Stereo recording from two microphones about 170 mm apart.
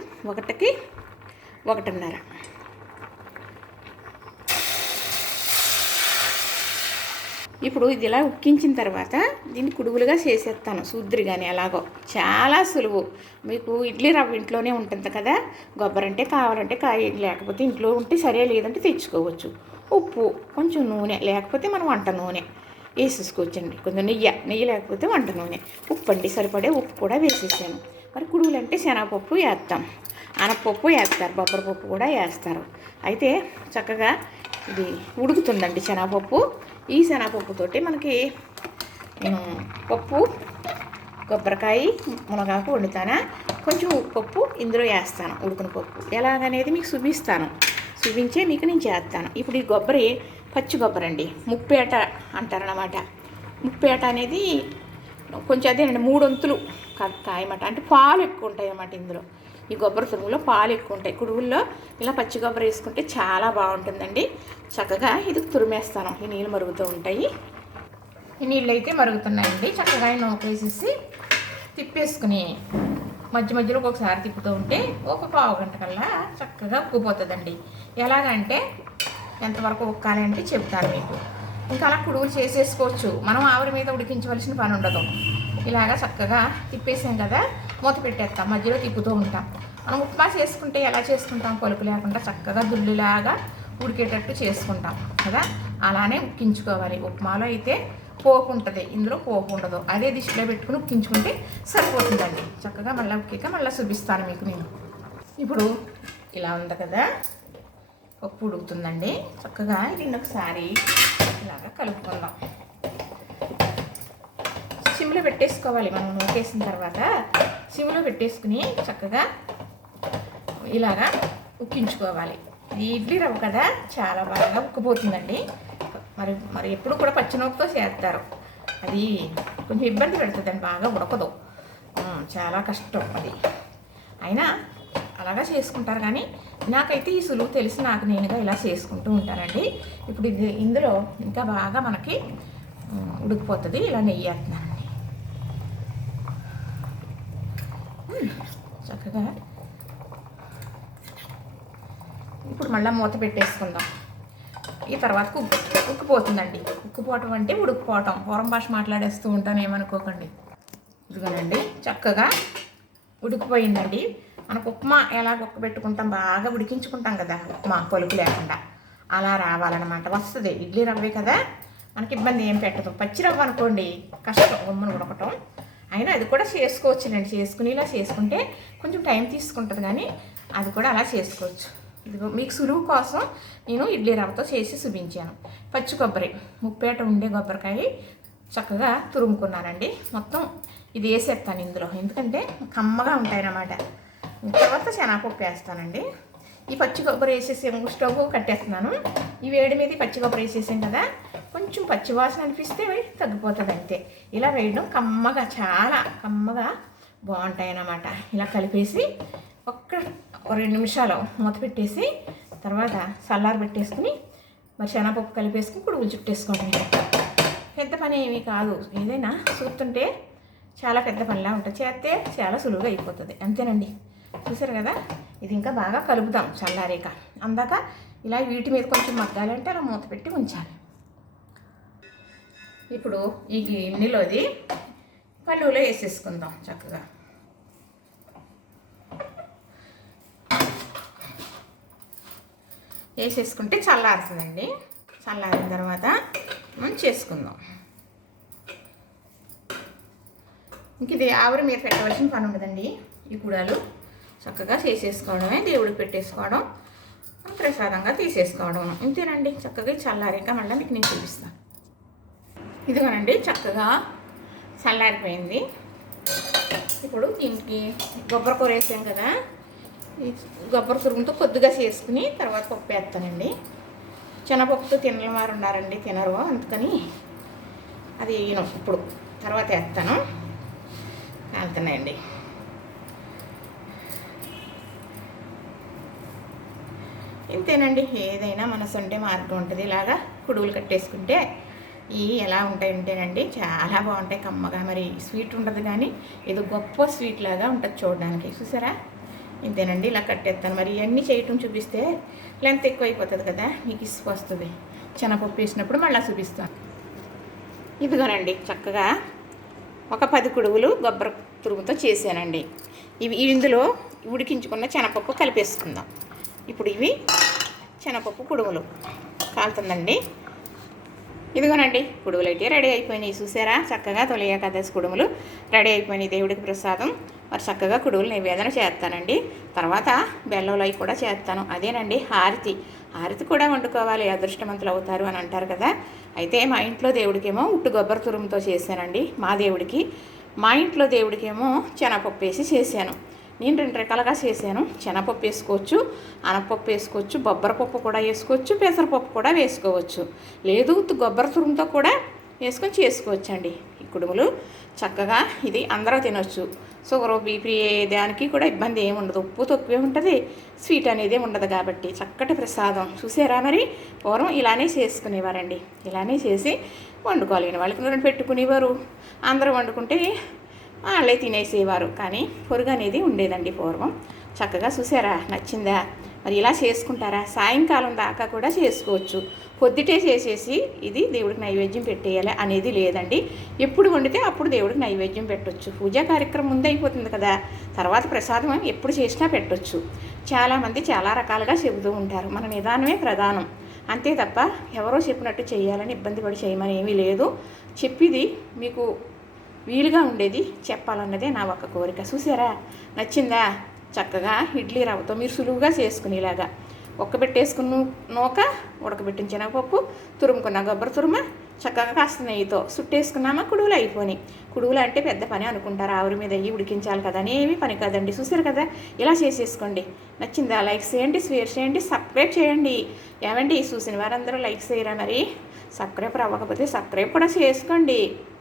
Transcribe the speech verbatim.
ఒకటికి ఒకటిన్నర. ఇప్పుడు ఇది ఇలా ఉక్కించిన తర్వాత దీన్ని కుడుగులుగా చేసేస్తాను సూద్రిగానే. అలాగో చాలా సులువు. మీకు ఇడ్లీ రవ్వ ఇంట్లోనే ఉంటుంది కదా, కొబ్బరి అంటే కావాలంటే కాయ, లేకపోతే ఇంట్లో ఉంటే సరే, లేదంటే తెచ్చుకోవచ్చు. ఉప్పు, కొంచెం నూనె, లేకపోతే మనం వంట నూనె వేసేసుకోవచ్చండి. కొంచెం నెయ్యి, నెయ్యి లేకపోతే వంట నూనె, ఉప్పు అండి సరిపడే ఉప్పు కూడా వేసేసాను. మరి కుడుగులు అంటే శనగపప్పు వేస్తాం, అనపప్పు వేస్తారు, బొబ్బరపప్పు కూడా వేస్తారు. అయితే చక్కగా ఇది ఉడుకుతుందండి శనగపప్పు. ఈ శనగపప్పుతోటి మనకి నేను పప్పు, కొబ్బరికాయ, మునగాకు వండుతానా, కొంచెం పప్పు ఇందులో వేస్తాను, ఉడికిన పప్పు. ఎలాగనేది మీకు చూపిస్తాను, చూపించే మీకు నేను చేస్తాను. ఇప్పుడు ఈ కొబ్బరి పచ్చి కొబ్బరి అండి, ముప్పేట అంటారనమాట. ముప్పేట అనేది కొంచెం అదేనండి, మూడు వంతులు కాయమాట, అంటే పాలు ఎక్కువ ఉంటాయి అన్నమాట ఇందులో. ఈ కొబ్బరి తురుములో పాలు ఎక్కువ ఉంటాయి. కుడుగుల్లో ఇలా పచ్చి కొబ్బరి వేసుకుంటే చాలా బాగుంటుందండి. చక్కగా ఇది తురిమేస్తాను. ఈ నీళ్ళు మరుగుతూ ఉంటాయి. ఈ నీళ్ళు అయితే మరుగుతున్నాయండి. చక్కగా నూకేసేసి తిప్పేసుకుని మధ్య మధ్యలో ఒకసారి తిప్పుతూ ఉంటే ఒక పావు గంట కల్లా చక్కగా ఉక్కిపోతుందండి. ఎలాగంటే ఎంతవరకు ఉక్కాలి అంటే చెప్తాను మీకు. ఇంకా అలా కుడుగులు చేసేసుకోవచ్చు. మనం ఆవిరి మీద ఉడికించవలసిన పని ఉండదు. ఇలాగా చక్కగా తిప్పేసాం కదా, మూత పెట్టేస్తాం, మధ్యలో తిప్పుతూ ఉంటాం. మనం ఉప్మా చేసుకుంటే ఎలా చేసుకుంటాం, పలుకు లేకుండా చక్కగా దుల్లిలాగా ఉడికేటట్టు చేసుకుంటాం కదా, అలానే ఉక్కించుకోవాలి. ఉప్మాలో అయితే పోపు ఉంటుంది, ఇందులో పోపు ఉండదు. అదే దిష్టిలో పెట్టుకుని ఉక్కించుకుంటే సరిపోతుందండి. చక్కగా మళ్ళీ ఉక్కిక మళ్ళీ చూపిస్తాను మీకు నేను. ఇప్పుడు ఇలా ఉంది కదా, పప్పు ఉడుకుతుందండి. చక్కగా దీన్ని ఒకసారి ఇలాగా కలుపుకుందాం. సిమ్లో పెట్టేసుకోవాలి. మనం నూకేసిన తర్వాత సిమ్లో పెట్టేసుకుని చక్కగా ఇలాగా ఉక్కించుకోవాలి. ఇది ఇడ్లీ రవ్వ కదా, చాలా బాగా ఉక్కిపోతుందండి. మరి మరి ఎప్పుడు కూడా పచ్చినూపుతో చేస్తారు. అది కొంచెం ఇబ్బంది పెడుతుందండి, బాగా ఉడకదు, చాలా కష్టం అది. అయినా అలాగా చేసుకుంటారు. కానీ నాకైతే ఈ సులువు తెలిసి నాకు నేనుగా ఇలా చేసుకుంటూ ఉంటానండి. ఇప్పుడు ఇది ఇందులో ఇంకా బాగా మనకి ఉడికిపోతుంది. ఇలా నెయ్యి వేస్తున్నానండి. చక్కగా ఇప్పుడు మళ్ళీ మూత పెట్టేసుకుందాం. ఈ తర్వాత ఉక్కు ఉక్కిపోతుందండి. ఉక్కిపోవటం అంటే ఉడికిపోవటం. పూర్వం భాష మాట్లాడేస్తూ ఉంటాను, ఏమనుకోకండి. ఇదిగోనండి చక్కగా ఉడికిపోయిందండి. మనకు ఉప్మా ఎలా ఉక్కబెట్టుకుంటాం, బాగా ఉడికించుకుంటాం కదా ఉప్మా పలుకు లేకుండా, అలా రావాలన్నమాట. వస్తుంది. ఇడ్లీ రవ్వే కదా, మనకి ఇబ్బంది ఏం పెట్టదు. పచ్చి రవ్వ అనుకోండి కష్టం ఉమ్మను ఉడకటం. అయినా అది కూడా చేసుకోవచ్చునండి. చేసుకుని ఇలా చేసుకుంటే కొంచెం టైం తీసుకుంటుంది, కానీ అది కూడా అలా చేసుకోవచ్చు. ఇది మీకు సులువు కోసం నేను ఇడ్లీ రవ్వతో చేసి చూపించాను. పచ్చి కొబ్బరి, ముప్పేట ఉండే కొబ్బరికాయ చక్కగా తురుముకున్నానండి. మొత్తం ఇది వేసేస్తాను ఇందులో, ఎందుకంటే కమ్మగా ఉంటాయన్నమాట. తర్వాత శనగపప్పు వేస్తానండి. ఈ పచ్చి కొబ్బరి వేసేసి స్టవ్ కట్టేస్తున్నాను. ఈ వేడి మీద పచ్చి కొబ్బరి వేసేసాం కదా, కొంచెం పచ్చివాసన అనిపిస్తే తగ్గిపోతుంది అంతే. ఇలా వేయడం కమ్మగా, చాలా కమ్మగా బాగుంటాయి అన్నమాట. ఇలా కలిపేసి ఒక్క రెండు నిమిషాలు మూత పెట్టేసి తర్వాత చల్లారి పెట్టేసుకుని మరి శనగపప్పు కలిపేసుకుని కుడుగులు చుట్టేసుకోండి. పెద్ద పని ఏమీ కాదు. ఏదైనా చూస్తుంటే చాలా పెద్ద పనిలా ఉంటుంది, చేస్తే చాలా సులువుగా అయిపోతుంది. అంతేనండి. చూసారు కదా, ఇది ఇంకా బాగా కలుపుదాం చల్లారేక. అందాక ఇలా వీటి మీద కొంచెం మగ్గాలంటే అలా మూత పెట్టి ఉంచాలి. ఇప్పుడు ఈ గిన్నెలోది పళ్ళులో వేసేసుకుందాం చక్కగా. వేసేసుకుంటే చల్లారుతుందండి. చల్లారిన తర్వాత మనం చేసుకుందాం. ఇంక ఇది ఆవిరి మీద పెట్టవలసిన పని ఉండదండి. ఈ గుడాలు చక్కగా చేసేసుకోవడమే, దేవుడికి పెట్టేసుకోవడం, ప్రసాదంగా తీసేసుకోవడం, ఇంతేనండి. చక్కగా చల్లారాక మళ్ళీ మీకు నేను చూపిస్తాను. ఇదిగోనండి చక్కగా చల్లారిపోయింది. ఇప్పుడు దీనికి కొబ్బరి కూర వేసాం కదా, ఈ కొబ్బరి తురుగుతో కొద్దిగా చేసుకుని తర్వాత పప్పు వేస్తానండి. శనగపప్పుతో తినని వారు ఉన్నారండి, తినరు, అందుకని అది వేయను. ఇప్పుడు తర్వాత వేస్తాను. వెళ్తున్నాయండి. ఇంతేనండి. ఏదైనా మనసు ఉంటే మార్గం ఉంటుంది. ఇలాగా కుడువులు కట్టేసుకుంటే ఇవి ఎలా ఉంటాయంటేనండి చాలా బాగుంటాయి, కమ్మగా. మరి స్వీట్ ఉండదు కానీ ఏదో గొప్ప స్వీట్ లాగా ఉంటుంది చూడడానికి. చూసారా? ఇంతేనండి. ఇలా కట్టేస్తాను. మరి ఇవన్నీ చేయటం చూపిస్తే లెంత్ ఎక్కువ అయిపోతుంది కదా, మీకు ఇసుకు వస్తుంది. శనగపప్పు వేసినప్పుడు మళ్ళీ చూపిస్తాను. ఇదిగోనండి చక్కగా ఒక పది కుడువులు కొబ్బరి తురుగుతో చేశానండి. ఇవి ఇందులో ఉడికించుకున్న శనగపప్పు కలిపేసుకుందాం. ఇప్పుడు ఇవి శనగపప్పు కుడుములు కాలుతుందండి. ఇదిగోనండి కుడుములు అయితే రెడీ అయిపోయినాయి. చూసారా? చక్కగా తొలి ఏకాదశి కుడుములు రెడీ అయిపోయినాయి. దేవుడికి ప్రసాదం. మరి చక్కగా కుడుములు నివేదన చేస్తానండి. తర్వాత బెల్లంలో అవి కూడా చేస్తాను. అదేనండి హారతి. హారతి కూడా వండుకోవాలి, అదృష్టవంతులు అవుతారు అని అంటారు కదా. అయితే మా ఇంట్లో దేవుడికేమో ఉట్టు కొబ్బరి తురుముతో చేశానండి మా దేవుడికి. మా ఇంట్లో దేవుడికేమో శనగపప్పు వేసి చేశాను. నేను రెండు రకాలుగా చేశాను. శనగపప్పు వేసుకోవచ్చు, అనపప్పు వేసుకోవచ్చు, బొబ్బరపప్పు కూడా వేసుకోవచ్చు, పెసరపప్పు కూడా వేసుకోవచ్చు. లేదు కొబ్బరి తురుముతో కూడా వేసుకొని చేసుకోవచ్చు అండి. ఈ కుడుములు చక్కగా ఇది అందరూ తినొచ్చు. షుగర్, బీపీ దానికి కూడా ఇబ్బంది ఏమి ఉండదు. ఉప్పు తక్కువే ఉంటుంది, స్వీట్ అనేది ఉండదు కాబట్టి చక్కటి ప్రసాదం. చూసారా? మరి పూర్వం ఇలానే చేసుకునేవారండి. ఇలానే చేసి వండుకోలేని వాళ్ళకి పెట్టుకునేవారు. అందరూ వండుకుంటే వాళ్ళే తినేసేవారు. కానీ పొరుగు అనేది ఉండేదండి పూర్వం. చక్కగా చూసారా? నచ్చిందా? మరి ఇలా చేసుకుంటారా? సాయంకాలం దాకా కూడా చేసుకోవచ్చు. పొద్దుటే చేసేసి ఇది దేవుడికి నైవేద్యం పెట్టేయాలి అనేది లేదండి. ఎప్పుడు వండితే అప్పుడు దేవుడికి నైవేద్యం పెట్టవచ్చు. పూజా కార్యక్రమం ముందు అయిపోతుంది కదా, తర్వాత ప్రసాదం ఎప్పుడు చేసినా పెట్టవచ్చు. చాలామంది చాలా రకాలుగా చెబుతూ ఉంటారు. మన నిదానమే ప్రధానం, అంతే తప్ప ఎవరో చెప్పినట్టు చేయాలని ఇబ్బంది పడి చేయమని ఏమీ లేదు. చెప్పిది మీకు వీలుగా ఉండేది చెప్పాలన్నదే నా ఒక కోరిక. చూసారా? నచ్చిందా? చక్కగా ఇడ్లీ రవ్వతో మీరు సులువుగా చేసుకునేలాగా ఒక్కబెట్టేసుకున్న నూక, ఉడకబెట్టిన శనగపప్పు, తురుముకున్న కొబ్బరి తురుమ, చక్కగా కాస్త నెయ్యితో సుట్టేసుకున్నామా కుడువులు అయిపోయినాయి. కుడువులు అంటే పెద్ద పని అనుకుంటారు, ఆవిరి మీద అయ్యి ఉడికించాలి కదా అని. ఏమీ పని కాదండి. చూసారు కదా? ఇలా చేసేసుకోండి. నచ్చిందా? లైక్ చేయండి, షేర్ చేయండి, సబ్స్క్రైబ్ చేయండి. ఏమండి చూసిన వారందరూ లైక్ చేయరా? మరి సబ్స్క్రైబ్ అవ్వకపోతే సబ్స్క్రైబ్ కూడా చేసుకోండి.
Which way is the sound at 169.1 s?
20° right (ahead or behind).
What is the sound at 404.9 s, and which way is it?
A woman's voice, 5° left (ahead or behind).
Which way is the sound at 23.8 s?
Centre (ahead or behind).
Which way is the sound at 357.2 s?
Centre (ahead or behind).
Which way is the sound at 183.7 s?
30° right (ahead or behind).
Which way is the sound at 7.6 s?
5° left (ahead or behind).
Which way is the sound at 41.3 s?
5° left (ahead or behind).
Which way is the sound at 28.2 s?
10° right (ahead or behind).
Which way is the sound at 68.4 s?
25° right (ahead or behind).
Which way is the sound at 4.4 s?
15° right (ahead or behind).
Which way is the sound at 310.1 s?
5° right (ahead or behind).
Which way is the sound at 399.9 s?
5° left (ahead or behind).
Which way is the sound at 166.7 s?
20° right (ahead or behind).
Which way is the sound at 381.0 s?
5° left (ahead or behind).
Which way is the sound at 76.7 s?
35° right (ahead or behind).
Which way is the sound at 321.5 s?
Centre (ahead or behind).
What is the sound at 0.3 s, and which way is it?
A woman's voice, centre (ahead or behind).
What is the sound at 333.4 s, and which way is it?
A woman's voice, 5° left (ahead or behind).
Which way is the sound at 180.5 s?
30° right (ahead or behind).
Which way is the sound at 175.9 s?
50° right (ahead or behind).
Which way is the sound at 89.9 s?
30° right (ahead or behind).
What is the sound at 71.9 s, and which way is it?
A woman's voice, 30° right (ahead or behind).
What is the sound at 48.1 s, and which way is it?
A woman's voice, centre (ahead or behind).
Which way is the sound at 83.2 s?
25° right (ahead or behind).